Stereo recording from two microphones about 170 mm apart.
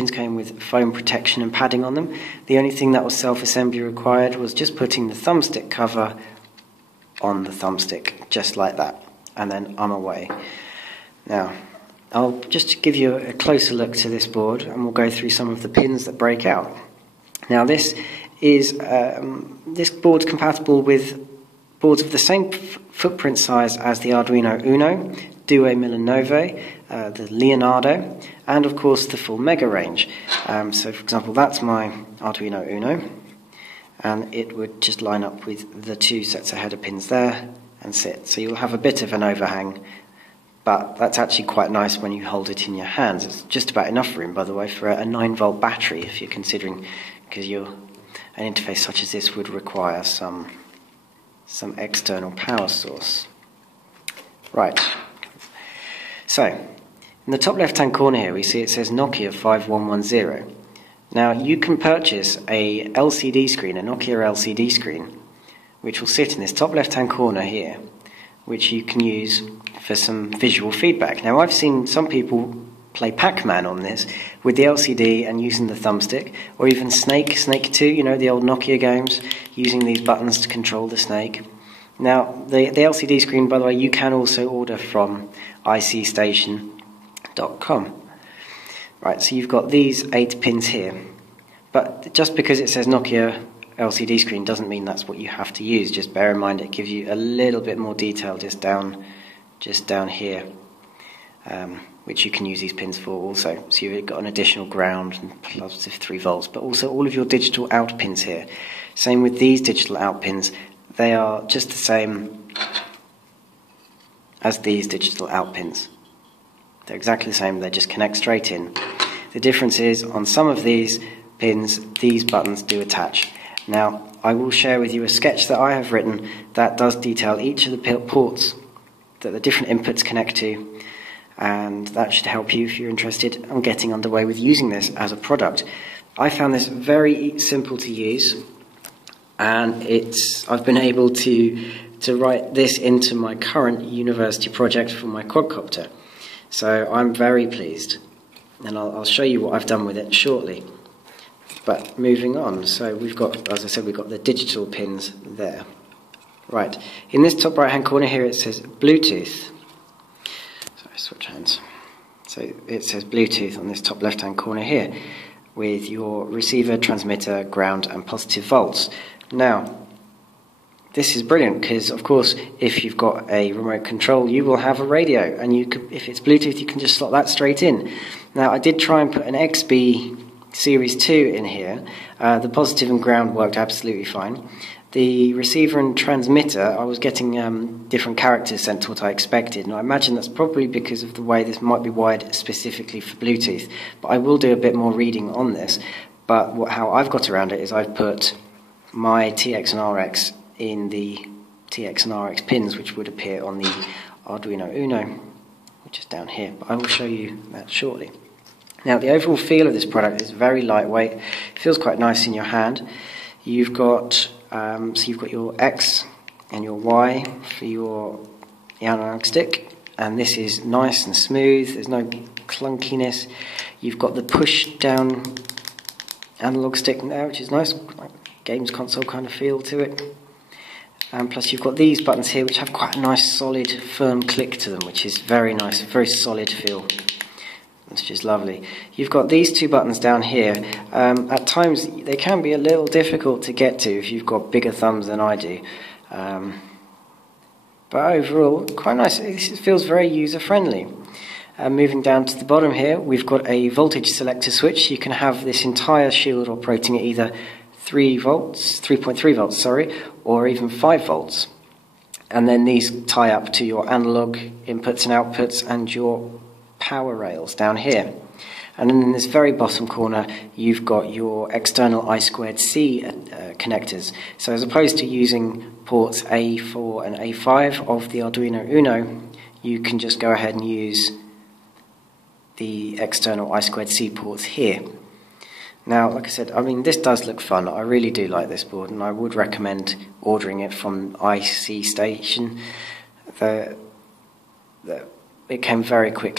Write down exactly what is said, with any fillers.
Came with foam protection and padding on them. The only thing that was self-assembly required was just putting the thumbstick cover on the thumbstick, just like that, and then I'm away. Now, I'll just give you a closer look to this board, and we'll go through some of the pins that break out. Now, this is um, this board's compatible with boards of the same footprint size as the Arduino Uno, Due Millenove, uh, the Leonardo, and of course the full Mega range. Um, so for example, that's my Arduino Uno, and it would just line up with the two sets of header pins there and sit. So you'll have a bit of an overhang, but that's actually quite nice when you hold it in your hands. It's just about enough room, by the way, for a nine volt battery, if you're considering, because you're, an interface such as this would require some, some external power source. Right. So, in the top left-hand corner here, we see it says Nokia five one one zero. Now, you can purchase a L C D screen, a Nokia L C D screen, which will sit in this top left-hand corner here, which you can use for some visual feedback. Now, I've seen some people play Pac-Man on this with the L C D and using the thumbstick, or even Snake, Snake two, you know, the old Nokia games, using these buttons to control the snake. Now, the, the L C D screen, by the way, you can also order from i c station dot com. Right, so you've got these eight pins here, but just because it says Nokia L C D screen doesn't mean that's what you have to use. Just bear in mind it gives you a little bit more detail just down, just down here, um, which you can use these pins for also. So you've got an additional ground and positive three volts, but also all of your digital out pins here. Same with these digital out pins. They are just the same as these digital out pins. They're exactly the same, they just connect straight in. The difference is, on some of these pins, these buttons do attach. Now, I will share with you a sketch that I have written that does detail each of the ports that the different inputs connect to, and that should help you if you're interested in getting underway with using this as a product. I found this very simple to use, and it's I've been able to to write this into my current university project for my quadcopter. So I'm very pleased, and I'll, I'll show you what I've done with it shortly. But moving on, so we've got, as I said, we've got the digital pins there. Right, in this top right hand corner here it says Bluetooth. Sorry, switch hands. So it says Bluetooth on this top left hand corner here, with your receiver, transmitter, ground and positive volts. Now, this is brilliant because, of course, if you've got a remote control, you will have a radio, and you could, if it's Bluetooth, you can just slot that straight in. Now, I did try and put an X B Series two in here. Uh, the positive and ground worked absolutely fine. The receiver and transmitter, I was getting um, different characters sent to what I expected, and I imagine that's probably because of the way this might be wired specifically for Bluetooth. But I will do a bit more reading on this. But what, how I've got around it is I've put my T X and R X in the T X and R X pins, which would appear on the Arduino Uno, which is down here, but I will show you that shortly. Now, the overall feel of this product is very lightweight. It feels quite nice in your hand. You've got um, so you've got your X and your Y for your analog stick, and this is nice and smooth. There's no clunkiness. You've got the push down analog stick there, which is nice, like games console kind of feel to it. And plus you've got these buttons here which have quite a nice solid firm click to them, which is very nice, very solid feel. It's just lovely. You've got these two buttons down here. Um, at times they can be a little difficult to get to if you've got bigger thumbs than I do. Um, but overall, quite nice. It feels very user friendly. Uh, moving down to the bottom here, we've got a voltage selector switch. You can have this entire shield operating at either three volts, three point three volts, sorry, or even five volts. And then these tie up to your analog inputs and outputs and your power rails down here. And then in this very bottom corner, you've got your external I two C uh, connectors. So as opposed to using ports A four and A five of the Arduino Uno, you can just go ahead and use the external I two C ports here. Now, like I said, I mean, this does look fun. I really do like this board, and I would recommend ordering it from i c station. The, the, it came very quickly.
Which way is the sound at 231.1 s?
Centre (ahead or behind).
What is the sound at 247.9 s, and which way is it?
Speech, centre (ahead or behind).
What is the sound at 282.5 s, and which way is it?
A man's voice, centre (ahead or behind).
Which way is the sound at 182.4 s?
Centre (ahead or behind).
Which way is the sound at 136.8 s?
5° right (ahead or behind).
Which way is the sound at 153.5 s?
5° left (ahead or behind).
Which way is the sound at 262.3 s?
Centre (ahead or behind).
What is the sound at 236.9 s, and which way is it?
Typing, 15° right (ahead or behind).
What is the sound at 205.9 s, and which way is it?
Speech, 5° right (ahead or behind).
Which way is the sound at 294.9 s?
Centre (ahead or behind).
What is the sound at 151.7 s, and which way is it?
Speech, centre (ahead or behind).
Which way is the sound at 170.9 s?
5° right (ahead or behind).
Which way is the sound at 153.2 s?
15° right (ahead or behind).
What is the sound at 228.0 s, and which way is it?
Speech, centre (ahead or behind).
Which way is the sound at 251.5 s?
Centre (ahead or behind).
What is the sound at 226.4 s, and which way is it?
Speech, centre (ahead or behind).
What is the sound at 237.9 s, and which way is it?
Speech, 5° right (ahead or behind).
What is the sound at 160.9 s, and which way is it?
Speech, centre (ahead or behind).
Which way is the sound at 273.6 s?
5° right (ahead or behind).